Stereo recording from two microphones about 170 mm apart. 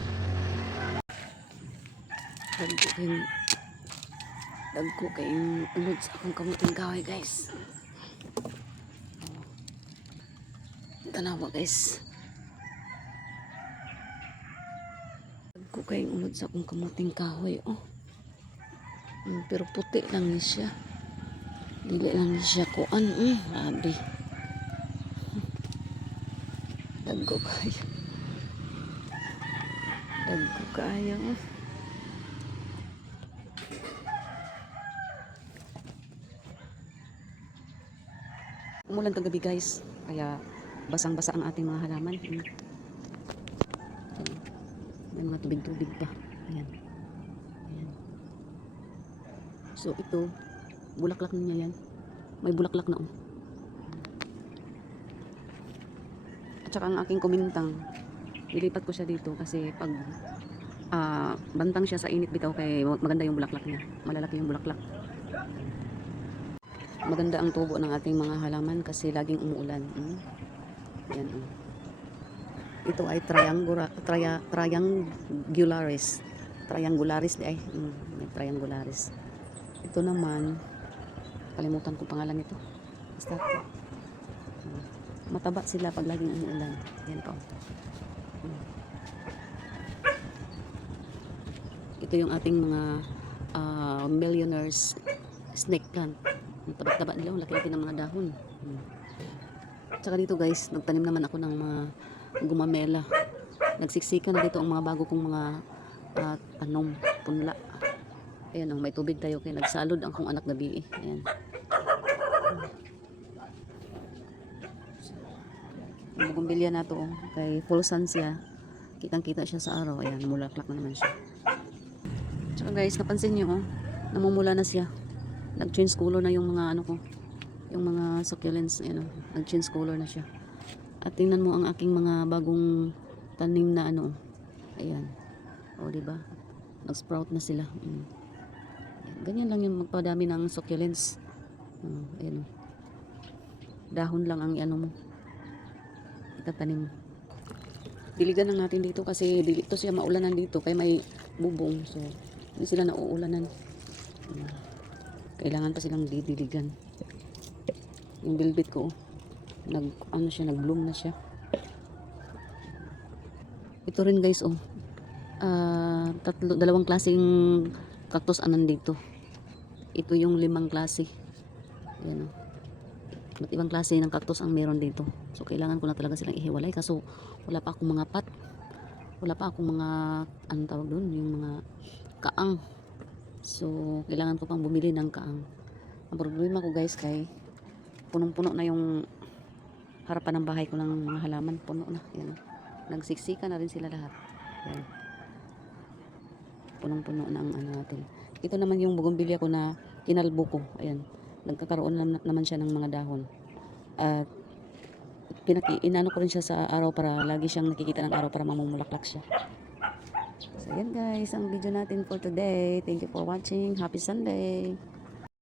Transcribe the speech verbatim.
Dagko kayong dagko kayong unod sa akong kamuting kahoy guys. Tanawa guys. Dagko kayong unod sa akong kamuting kahoy. Oh. Mm, pero puti lang ni siya. Dili lang ni siya kuan. Mm, grabe. Dagko kayo. Dagko kayo. Oh. Umulan kagabi guys, kaya basang-basa ang ating mga halaman. Ayan. May mga tubig-tubig pa. Ayan. Ayan. So ito, bulaklak niya yan. May bulaklak na oh. At saka ang aking kumintang, nilipat ko siya dito kasi pag uh, bantang siya sa init bitaw kay maganda yung bulaklak niya. Malalaki yung bulaklak. Maganda ang tubo ng ating mga halaman kasi laging umuulan. Hmm? Yan. Oh. Ito ay triangular, tria, triangularis. Triangularis di ay. Hmm, triangularis. Ito naman, kalimutan ko pangalan nito. Basta ito. Hmm. Mataba sila pag laging umuulan. Yan po. Hmm. Ito yung ating mga uh, millionaires snake plant. Taba-taba nila, laki-laki ng mga dahon. Hmm. Tsaka dito guys, nagtanim naman ako ng mga gumamela. Nagsiksika na dito ang mga bago kong mga uh, tanom, punla. Ayan, oh, may tubig tayo kaya nagsalod ang kong anak gabi. Eh. Ayan. Ang bugumbilya na to, oh, kay full sun siya. Kitang-kita siya sa araw. Ayan, mulaklak na naman siya. Tsaka guys, napansin nyo, oh, namumula na siya. Nag-change color na yung mga ano ko, yung mga succulents, ano, nag-change color na siya. At tingnan mo ang aking mga bagong tanim na ano. Ayan. O, di ba? Nag-sprout na sila. Mm. Ganyan lang yung magpadami ng succulents. Uh, ayan o. Dahon lang ang ano mo. Itatanim. Diligan lang natin dito kasi dito siya maulanan dito kaya may bubong. So, hindi sila nauulanan. Mm. Kailangan pa silang didiligan. Yung velvet ko, nag ano siya, nag-bloom na siya. Ito rin guys, oh. Uh, tatlo, dalawang klaseng cactus anan dito. Ito yung limang klase. Ayan, oh. At ibang klase ng cactus ang meron dito. So kailangan ko na talaga silang ihiwalay kaso wala pa akong mga pot. Wala pa akong mga anong tawag doon, yung mga kaang. So, kailangan ko pang bumili ng kaang. Ang problema ko guys kay punong-puno na yung harapan ng bahay ko ng mga halaman. Puno na. Yan. Nagsiksika na rin sila lahat. Yan. Punong-puno na ang ano natin. Ito naman yung bougainvillea ko na kinalbo ko. Ayan. Nagkakaroon na naman siya ng mga dahon. At pinaki inano ko rin siya sa araw para lagi siyang nakikita ng araw para mamumulaklak siya. So yan guys, ang video natin for today. Thank you for watching. Happy Sunday!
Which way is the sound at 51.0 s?
20° left (ahead or behind).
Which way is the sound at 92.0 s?
35° left (ahead or behind).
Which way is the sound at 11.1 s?
25° left (ahead or behind).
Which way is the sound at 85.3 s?
10° left (ahead or behind).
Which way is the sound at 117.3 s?
15° left (ahead or behind).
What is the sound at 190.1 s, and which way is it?
Speech, 10° left (ahead or behind).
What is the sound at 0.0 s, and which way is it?
Vehicle, 20° right (ahead or behind).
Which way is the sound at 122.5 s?
Centre (ahead or behind).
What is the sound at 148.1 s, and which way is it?
Speech, 15° left (ahead or behind).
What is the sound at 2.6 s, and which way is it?
Speech, 60° right (ahead or behind).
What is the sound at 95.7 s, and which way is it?
Speech, 30° left (ahead or behind).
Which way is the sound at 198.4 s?
30° left (ahead or behind).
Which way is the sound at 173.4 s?
25° left (ahead or behind).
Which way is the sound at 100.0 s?
20° left (ahead or behind).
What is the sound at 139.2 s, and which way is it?
Speech, 25° left (ahead or behind).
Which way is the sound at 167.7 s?
30° left (ahead or behind).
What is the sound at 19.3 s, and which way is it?
Speech, 20° left (ahead or behind).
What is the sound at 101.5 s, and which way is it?
Speech, 35° left (ahead or behind).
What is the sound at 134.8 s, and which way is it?
Speech, 20° left (ahead or behind).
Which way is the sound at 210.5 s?
10° left (ahead or behind).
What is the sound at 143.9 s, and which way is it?
Speech, 5° left (ahead or behind).